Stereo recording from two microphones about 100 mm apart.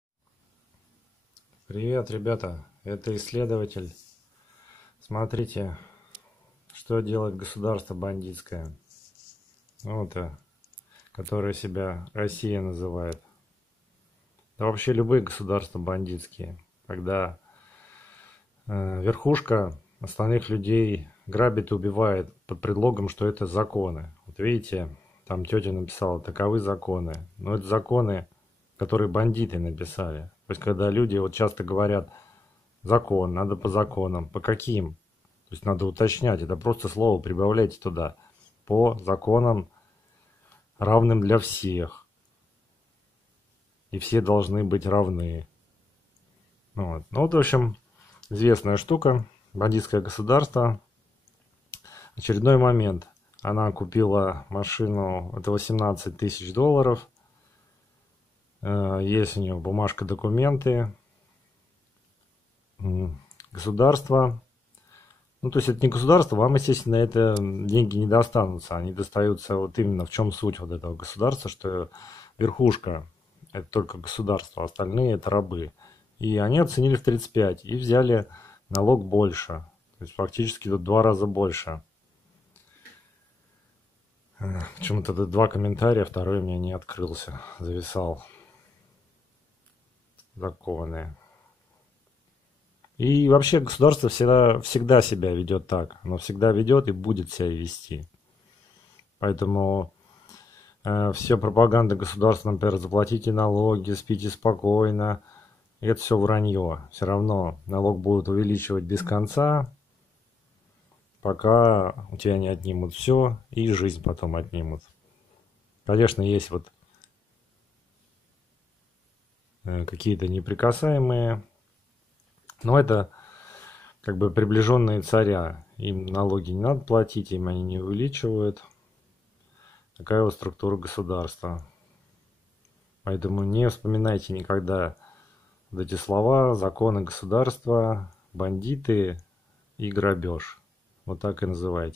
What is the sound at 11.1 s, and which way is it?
Speech, 15° left (ahead or behind).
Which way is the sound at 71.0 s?
30° left (ahead or behind).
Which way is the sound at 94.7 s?
50° left (ahead or behind).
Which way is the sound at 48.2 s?
10° left (ahead or behind).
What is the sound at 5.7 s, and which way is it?
Speech, 30° left (ahead or behind).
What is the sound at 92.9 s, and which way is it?
Speech, 35° left (ahead or behind).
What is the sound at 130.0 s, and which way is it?
Speech, 25° left (ahead or behind).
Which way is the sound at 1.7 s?
30° left (ahead or behind).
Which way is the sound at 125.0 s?
30° left (ahead or behind).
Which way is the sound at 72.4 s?
55° left (ahead or behind).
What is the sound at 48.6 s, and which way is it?
Speech, 55° left (ahead or behind).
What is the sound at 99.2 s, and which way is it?
Speech, 40° left (ahead or behind).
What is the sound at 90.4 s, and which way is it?
Speech, 20° left (ahead or behind).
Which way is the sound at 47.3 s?
20° left (ahead or behind).